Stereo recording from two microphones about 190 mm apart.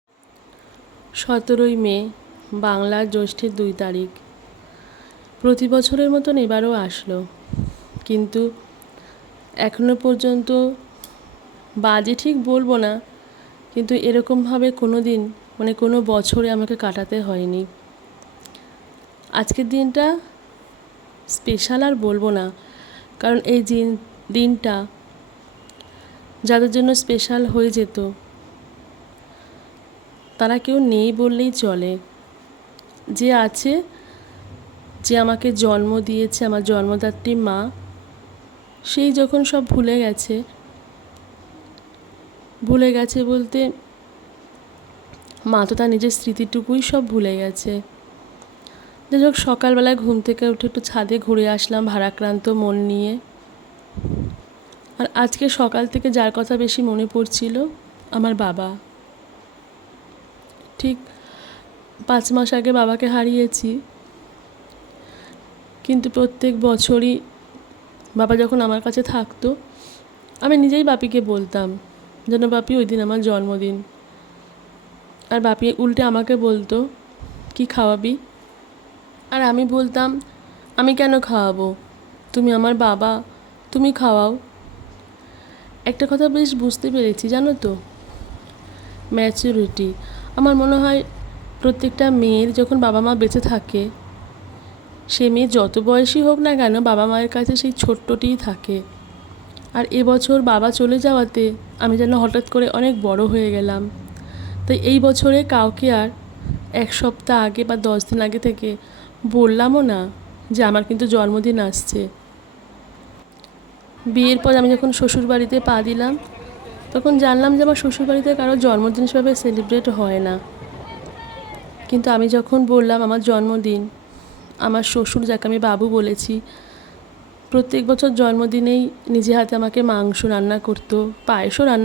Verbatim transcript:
সতেরোই মে বাংলার জ্যৈষ্ঠের দুই তারিখ। প্রতি বছরের মতন এবারও আসলো, কিন্তু এখনো পর্যন্ত বাজে ঠিক বলবো না, কিন্তু এরকমভাবে কোনো দিন মানে কোনো বছরে আমাকে কাটাতে হয়নি। আজকের দিনটা স্পেশাল আর বলবো না, কারণ এই দিন দিনটা যাদের জন্য স্পেশাল হয়ে যেত তারা কেউ নেই বললেই চলে। যে আছে, যে আমাকে জন্ম দিয়েছে, আমার জন্মদাত্রী মা, সেই যখন সব ভুলে গেছে ভুলে গেছে বলতে মা তো তার নিজের স্মৃতিটুকুই সব ভুলে গেছে। যাই হোক, সকালবেলায় ঘুম থেকে উঠে একটু ছাদে ঘুরে আসলাম ভারাক্রান্ত মন নিয়ে। আর আজকে সকাল থেকে যার কথা বেশি মনে পড়ছিল, আমার বাবা। ঠিক পাঁচ মাস আগে বাবাকে হারিয়েছি, কিন্তু প্রত্যেক বছরই বাবা যখন আমার কাছে থাকতো আমি নিজেই বাপিকে বলতাম যেন বাপি ওই দিন আমার জন্মদিন। আর বাপি উল্টে আমাকে বলতো কি খাওয়াবি, আর আমি বলতাম আমি কেন খাওয়াবো, তুমি আমার বাবা, তুমি খাওয়াও। একটা কথা বেশ বুঝতে পেরেছি জানো তো, ম্যাচুরিটি। আমার মনে হয় প্রত্যেকটা মেয়ের যখন বাবা মা বেঁচে থাকে, সে মেয়ে যত বয়সী হোক না কেন, বাবা মায়ের কাছে সেই ছোট্টটিই থাকে। আর এবছর বাবা চলে যাওয়াতে আমি যেন হঠাৎ করে অনেক বড় হয়ে গেলাম। তাই এই বছরে কাউকে আর এক সপ্তাহ আগে বা দশ দিন আগে থেকে বললামও না যে আমার কিন্তু জন্মদিন আসছে। বিয়ের পর আমি যখন শ্বশুরবাড়িতে পা দিলাম তখন জানলাম যে আমার শ্বশুরবাড়িতে কারো জন্মদিন সেভাবে সেলিব্রেট হয় না। কিন্তু আমি যখন বললাম আমার জন্মদিন, আমার শ্বশুর, যাকে আমি বাবু বলেছি, প্রত্যেক বছর জন্মদিনেই নিজে হাতে আমাকে মাংস রান্না করতো, পায়েসও রান্না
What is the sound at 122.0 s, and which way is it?
A woman's voice, 65° right (ahead or behind).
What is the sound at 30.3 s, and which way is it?
Speech, 65° right (ahead or behind).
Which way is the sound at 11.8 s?
65° right (ahead or behind).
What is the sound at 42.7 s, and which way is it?
Speech, 65° right (ahead or behind).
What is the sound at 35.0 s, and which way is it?
Speech, 65° right (ahead or behind).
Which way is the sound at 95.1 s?
65° right (ahead or behind).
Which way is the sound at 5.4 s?
65° right (ahead or behind).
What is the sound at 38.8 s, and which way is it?
Speech, 65° right (ahead or behind).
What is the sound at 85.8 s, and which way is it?
Speech, 70° right (ahead or behind).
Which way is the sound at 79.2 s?
65° right (ahead or behind).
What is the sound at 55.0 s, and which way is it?
Speech, 60° right (ahead or behind).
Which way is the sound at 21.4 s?
65° right (ahead or behind).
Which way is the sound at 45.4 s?
60° right (ahead or behind).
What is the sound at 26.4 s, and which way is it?
Speech, 65° right (ahead or behind).